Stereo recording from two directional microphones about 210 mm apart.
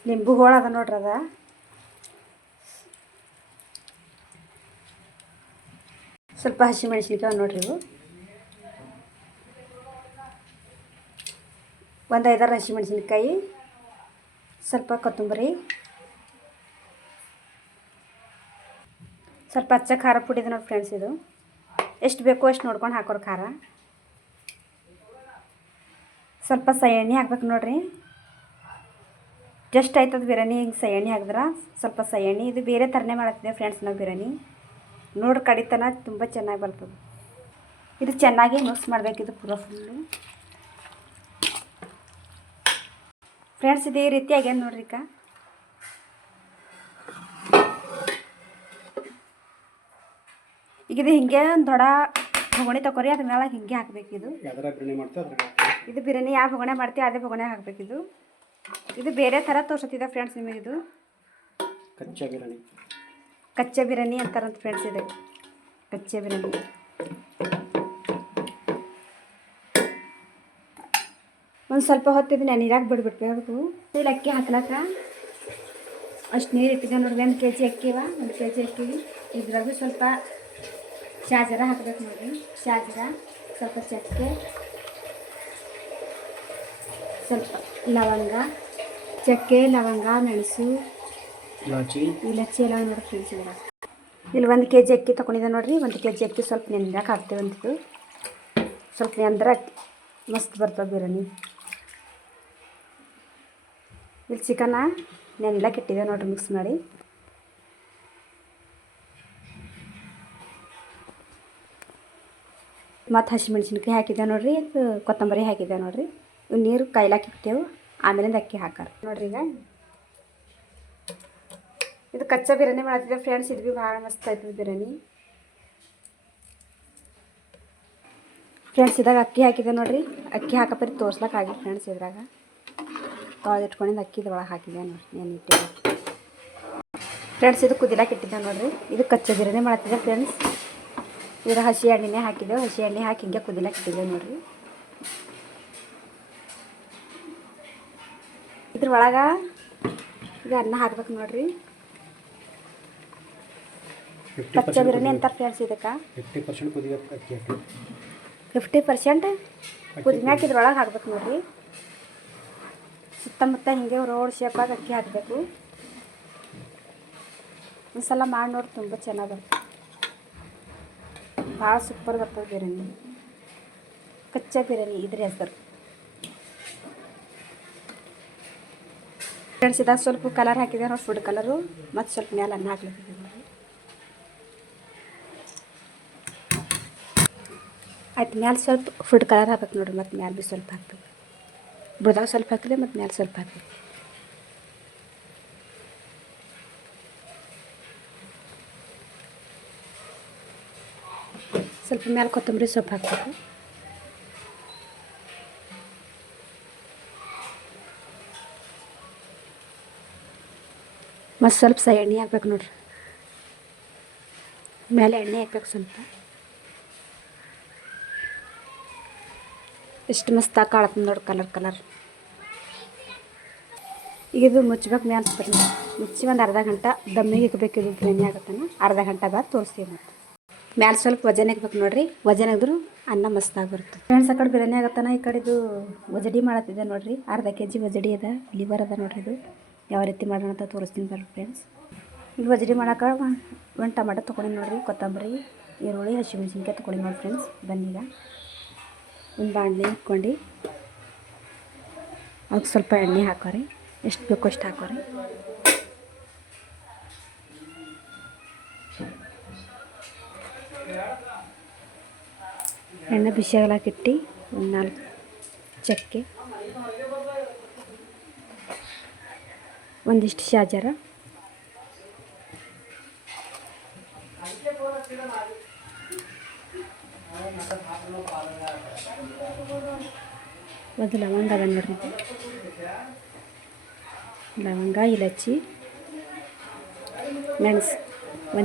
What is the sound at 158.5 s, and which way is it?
Speech, 5° right (ahead or behind).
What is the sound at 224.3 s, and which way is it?
A woman's voice, 10° right (ahead or behind).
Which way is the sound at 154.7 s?
10° right (ahead or behind).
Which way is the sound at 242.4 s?
10° right (ahead or behind).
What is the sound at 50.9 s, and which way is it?
Speech, centre (ahead or behind).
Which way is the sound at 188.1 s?
10° right (ahead or behind).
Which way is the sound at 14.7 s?
10° right (ahead or behind).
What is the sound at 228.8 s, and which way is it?
Speech, 20° right (ahead or behind).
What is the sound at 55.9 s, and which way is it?
Speech, 5° right (ahead or behind).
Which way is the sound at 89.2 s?
30° right (ahead or behind).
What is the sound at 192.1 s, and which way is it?
Speech, 30° right (ahead or behind).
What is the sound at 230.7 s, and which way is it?
Speech, 20° right (ahead or behind).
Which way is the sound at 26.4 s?
10° right (ahead or behind).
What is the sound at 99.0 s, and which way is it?
Speech, 10° right (ahead or behind).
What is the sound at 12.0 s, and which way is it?
A woman's voice, 10° right (ahead or behind).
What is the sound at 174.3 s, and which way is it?
Speech, 15° right (ahead or behind).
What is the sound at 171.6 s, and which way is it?
Speech, 15° right (ahead or behind).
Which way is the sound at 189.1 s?
25° right (ahead or behind).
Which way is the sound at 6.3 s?
10° right (ahead or behind).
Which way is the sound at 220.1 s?
25° right (ahead or behind).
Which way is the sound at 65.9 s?
5° right (ahead or behind).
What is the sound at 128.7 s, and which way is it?
Speech, 10° right (ahead or behind).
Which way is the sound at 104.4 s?
5° right (ahead or behind).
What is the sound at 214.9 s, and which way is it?
A woman's voice, 35° right (ahead or behind).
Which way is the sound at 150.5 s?
10° right (ahead or behind).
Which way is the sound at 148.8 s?
10° right (ahead or behind).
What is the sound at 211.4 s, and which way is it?
A woman's voice, 30° right (ahead or behind).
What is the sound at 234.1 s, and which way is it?
A woman's voice, 10° right (ahead or behind).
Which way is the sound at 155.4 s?
10° right (ahead or behind).